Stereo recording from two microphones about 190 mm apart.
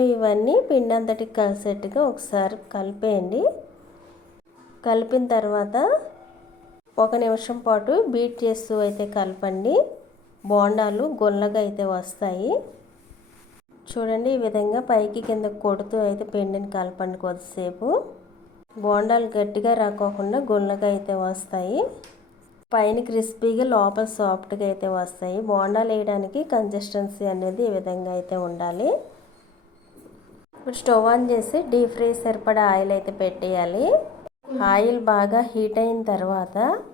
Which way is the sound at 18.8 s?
25° left (ahead or behind).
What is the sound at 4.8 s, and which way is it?
A woman's voice, 20° left (ahead or behind).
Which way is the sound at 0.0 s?
25° left (ahead or behind).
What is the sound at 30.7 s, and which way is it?
A woman's voice, 25° left (ahead or behind).